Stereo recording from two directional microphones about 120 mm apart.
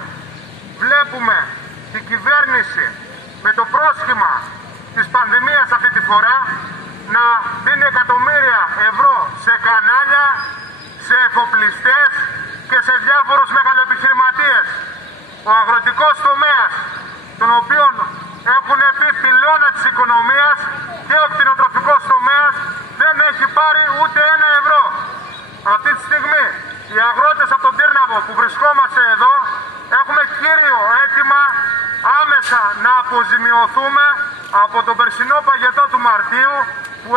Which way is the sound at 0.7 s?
25° left (ahead or behind).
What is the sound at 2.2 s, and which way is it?
A man's voice, 25° left (ahead or behind).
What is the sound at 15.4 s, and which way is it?
A man's voice, 25° left (ahead or behind).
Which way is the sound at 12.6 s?
20° left (ahead or behind).